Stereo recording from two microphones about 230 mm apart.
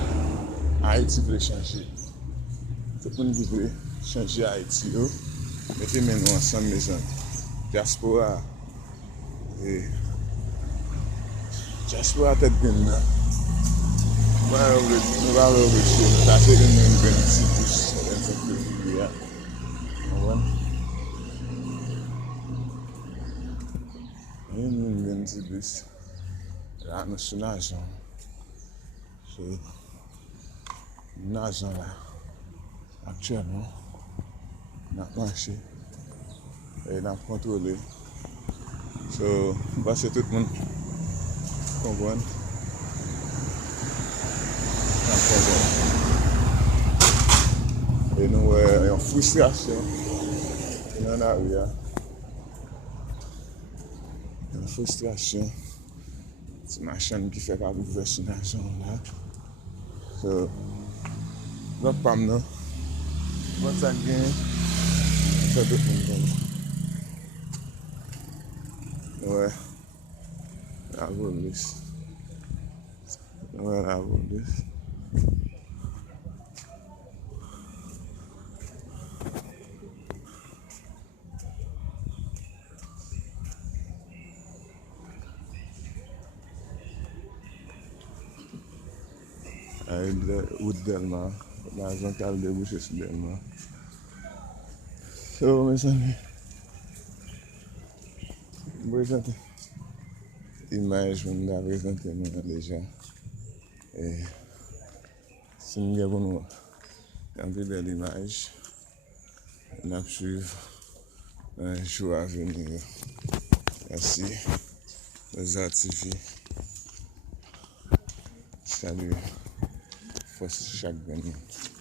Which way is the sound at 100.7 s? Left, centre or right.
Right.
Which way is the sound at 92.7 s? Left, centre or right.
Centre.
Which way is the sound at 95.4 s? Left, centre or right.
Centre.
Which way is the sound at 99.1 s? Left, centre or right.
Right.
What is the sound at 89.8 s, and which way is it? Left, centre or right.
Speech, right.